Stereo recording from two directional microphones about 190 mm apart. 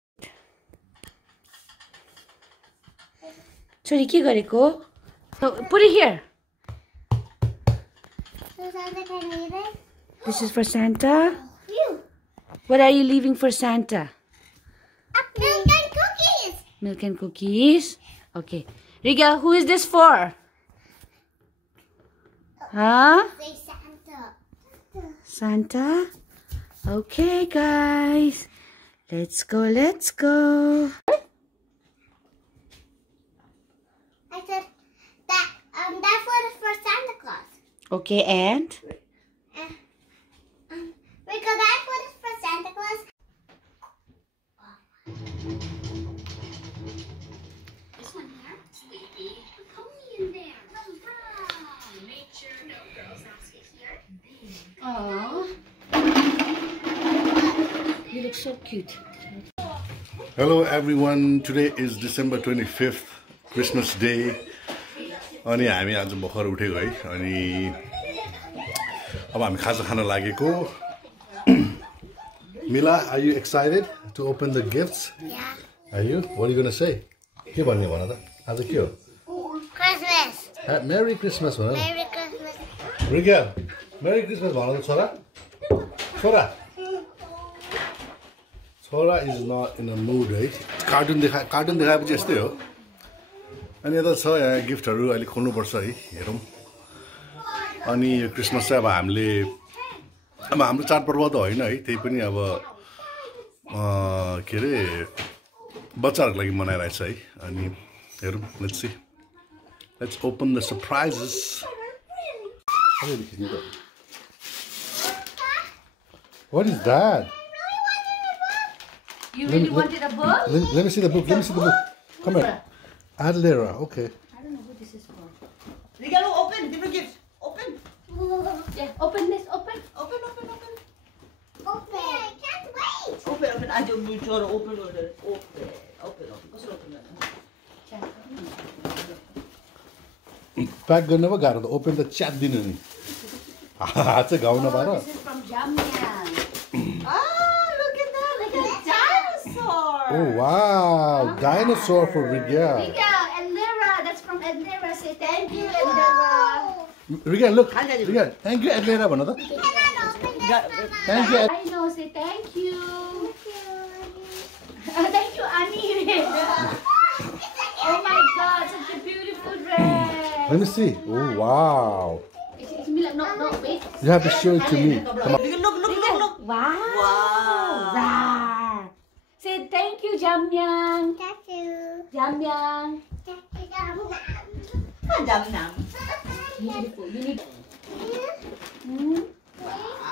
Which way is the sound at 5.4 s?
Centre (ahead or behind).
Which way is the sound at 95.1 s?
10° left (ahead or behind).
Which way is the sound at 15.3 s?
45° right (ahead or behind).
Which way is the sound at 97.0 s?
10° left (ahead or behind).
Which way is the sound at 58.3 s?
50° left (ahead or behind).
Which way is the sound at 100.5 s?
5° left (ahead or behind).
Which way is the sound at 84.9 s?
40° left (ahead or behind).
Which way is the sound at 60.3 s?
5° right (ahead or behind).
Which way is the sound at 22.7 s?
10° left (ahead or behind).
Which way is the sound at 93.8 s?
15° left (ahead or behind).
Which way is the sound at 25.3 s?
10° left (ahead or behind).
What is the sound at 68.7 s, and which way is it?
A man's voice, centre (ahead or behind).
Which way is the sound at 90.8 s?
10° left (ahead or behind).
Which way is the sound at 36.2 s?
25° left (ahead or behind).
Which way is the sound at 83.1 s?
40° left (ahead or behind).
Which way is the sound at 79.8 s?
Centre (ahead or behind).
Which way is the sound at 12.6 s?
Centre (ahead or behind).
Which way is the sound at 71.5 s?
10° left (ahead or behind).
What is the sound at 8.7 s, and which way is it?
Speech, 5° right (ahead or behind).